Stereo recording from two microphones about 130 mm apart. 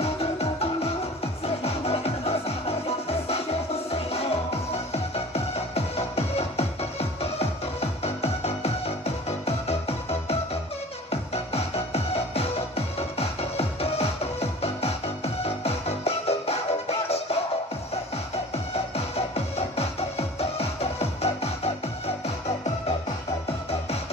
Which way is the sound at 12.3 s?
50° left (ahead or behind).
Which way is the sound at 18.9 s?
50° left (ahead or behind).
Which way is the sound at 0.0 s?
50° left (ahead or behind).